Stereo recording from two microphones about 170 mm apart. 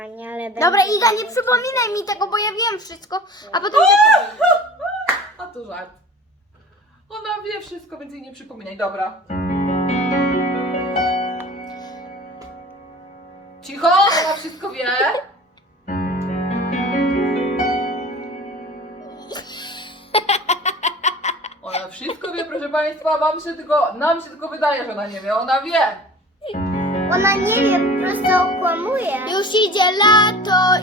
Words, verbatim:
Ale dobra, Iga, nie przypominaj mi tego, bo ja wiem wszystko, a potem... A to żart. Ona wie wszystko, więc jej nie przypominaj. Dobra. Cicho, ona wszystko wie. Ona wszystko wie, proszę Państwa, wam się tylko, nam się tylko wydaje, że ona nie wie, ona wie. Ona nie wie, po prostu okłamuje. Już idzie lato.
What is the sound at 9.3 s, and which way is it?
Music, 45° left (ahead or behind).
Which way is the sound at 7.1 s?
Centre (ahead or behind).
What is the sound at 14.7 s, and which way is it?
Speech, 5° left (ahead or behind).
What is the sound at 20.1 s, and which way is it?
Giggle, 40° left (ahead or behind).